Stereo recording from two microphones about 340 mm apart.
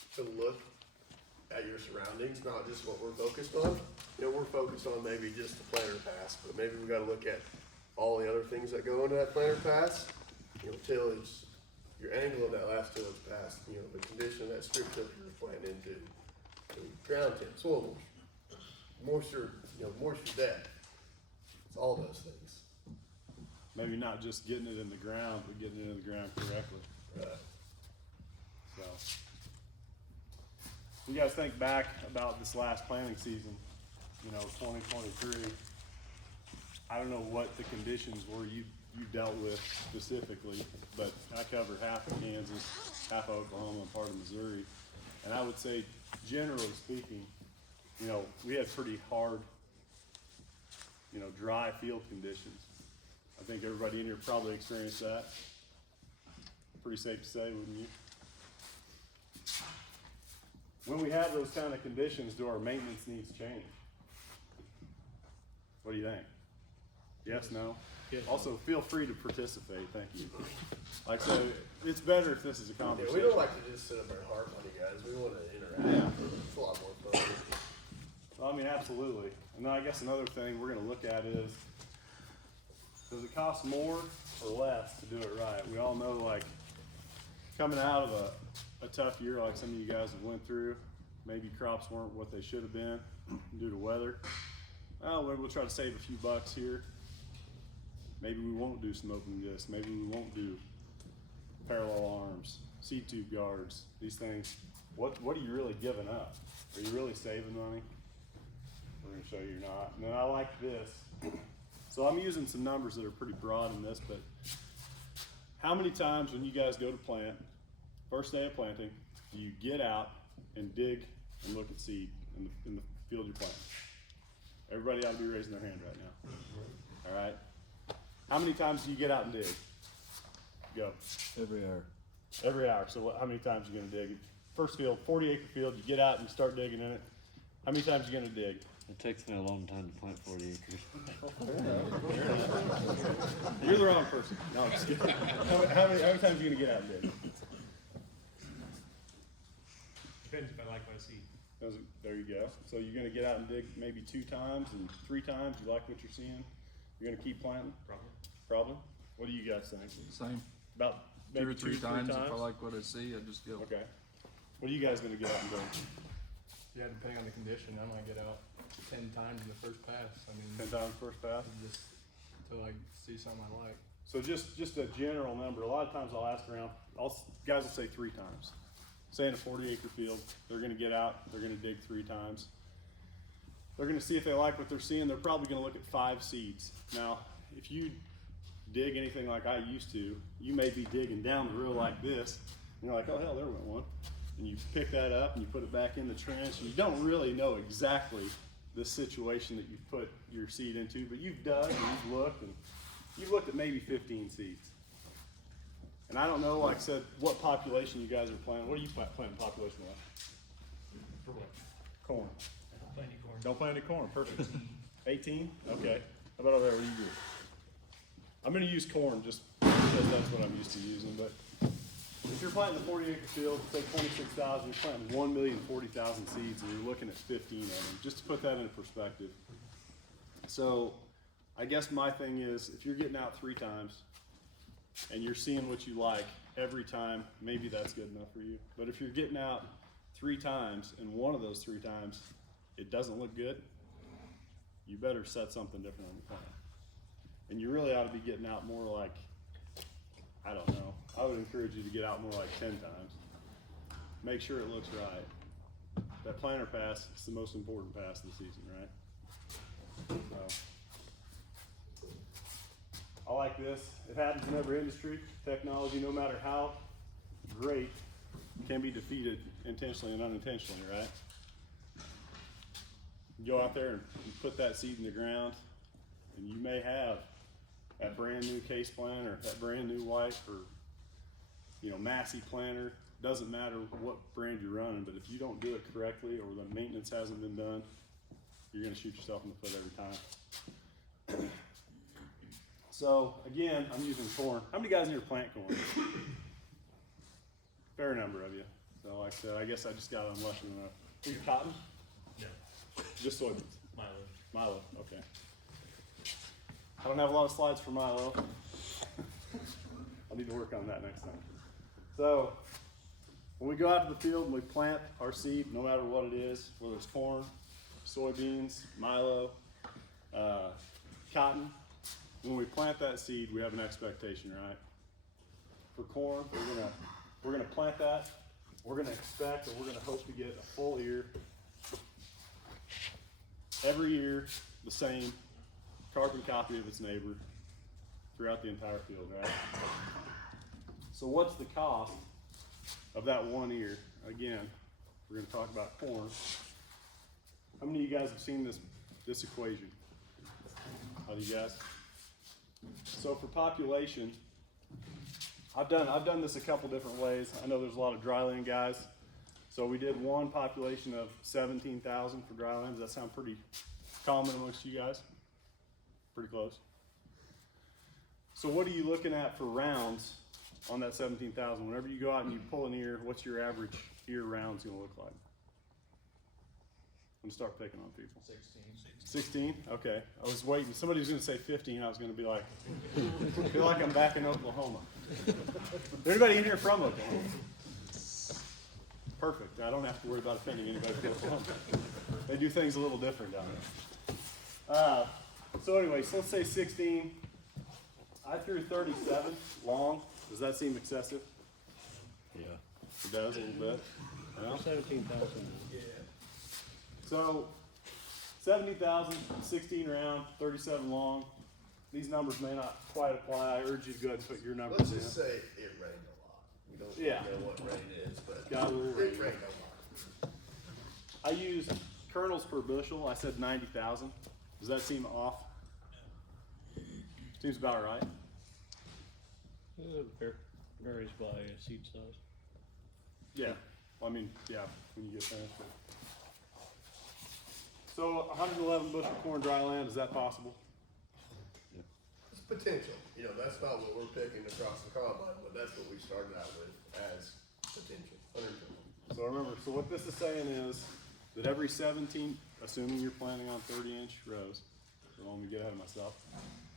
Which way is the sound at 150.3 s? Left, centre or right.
Left.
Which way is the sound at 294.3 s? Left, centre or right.
Centre.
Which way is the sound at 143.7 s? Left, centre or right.
Left.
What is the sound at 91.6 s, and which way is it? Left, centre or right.
Speech, centre.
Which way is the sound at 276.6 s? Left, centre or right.
Centre.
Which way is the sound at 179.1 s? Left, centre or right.
Centre.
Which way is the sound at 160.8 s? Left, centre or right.
Left.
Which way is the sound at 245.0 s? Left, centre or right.
Centre.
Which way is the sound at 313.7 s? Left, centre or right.
Centre.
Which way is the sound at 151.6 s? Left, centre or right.
Left.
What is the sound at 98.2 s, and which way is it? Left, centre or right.
Speech, centre.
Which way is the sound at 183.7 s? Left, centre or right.
Centre.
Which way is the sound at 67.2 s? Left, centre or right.
Centre.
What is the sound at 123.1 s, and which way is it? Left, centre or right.
A man's voice, centre.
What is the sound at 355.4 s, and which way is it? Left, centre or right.
Speech, centre.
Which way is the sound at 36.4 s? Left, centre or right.
Centre.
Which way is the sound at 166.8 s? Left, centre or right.
Right.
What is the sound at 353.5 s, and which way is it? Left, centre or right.
Speech, centre.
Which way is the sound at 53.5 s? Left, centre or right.
Centre.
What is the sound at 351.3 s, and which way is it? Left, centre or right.
Speech, centre.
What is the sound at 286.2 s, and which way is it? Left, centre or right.
Speech, centre.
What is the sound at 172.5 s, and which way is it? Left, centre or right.
Speech, right.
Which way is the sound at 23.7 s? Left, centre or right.
Centre.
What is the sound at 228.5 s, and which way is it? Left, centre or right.
Speech, centre.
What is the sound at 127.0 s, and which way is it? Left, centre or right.
A man's voice, centre.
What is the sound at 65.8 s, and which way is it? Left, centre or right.
Speech, centre.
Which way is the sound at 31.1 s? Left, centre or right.
Centre.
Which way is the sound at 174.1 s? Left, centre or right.
Centre.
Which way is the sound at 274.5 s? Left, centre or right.
Centre.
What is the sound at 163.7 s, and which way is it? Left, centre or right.
Speech, left.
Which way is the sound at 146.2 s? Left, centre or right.
Left.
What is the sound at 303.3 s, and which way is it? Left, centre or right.
Speech, left.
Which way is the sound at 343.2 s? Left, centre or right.
Centre.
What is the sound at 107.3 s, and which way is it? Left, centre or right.
Speech, centre.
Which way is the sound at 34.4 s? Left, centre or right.
Centre.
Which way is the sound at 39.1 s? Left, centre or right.
Centre.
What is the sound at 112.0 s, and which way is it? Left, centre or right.
Speech, centre.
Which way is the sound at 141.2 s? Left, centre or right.
Left.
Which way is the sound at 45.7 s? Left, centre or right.
Centre.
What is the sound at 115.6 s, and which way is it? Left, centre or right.
A man's voice, centre.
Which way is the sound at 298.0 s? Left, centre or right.
Centre.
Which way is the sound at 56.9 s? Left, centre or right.
Centre.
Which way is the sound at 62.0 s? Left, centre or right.
Centre.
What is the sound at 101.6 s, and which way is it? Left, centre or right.
Speech, centre.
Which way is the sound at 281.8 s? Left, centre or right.
Centre.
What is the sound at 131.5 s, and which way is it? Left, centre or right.
A man's voice, left.